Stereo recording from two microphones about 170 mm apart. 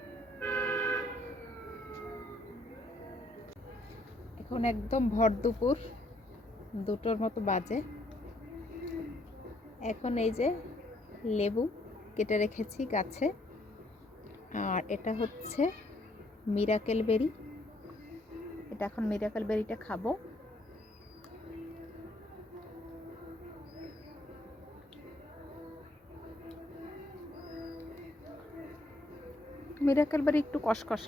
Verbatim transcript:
এখন একদম ভর দুপুর দুটোর মতো বাজে। এখন এই যে লেবু কেটে রেখেছি গাছে, আর এটা হচ্ছে মিরাকেল বেরি। এটা এখন মিরাকেল বেরিটা খাবো। মিরাকেল বেরি একটু কষকষ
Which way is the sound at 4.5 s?
35° left (ahead or behind).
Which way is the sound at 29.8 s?
15° left (ahead or behind).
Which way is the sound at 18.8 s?
5° left (ahead or behind).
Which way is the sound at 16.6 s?
35° left (ahead or behind).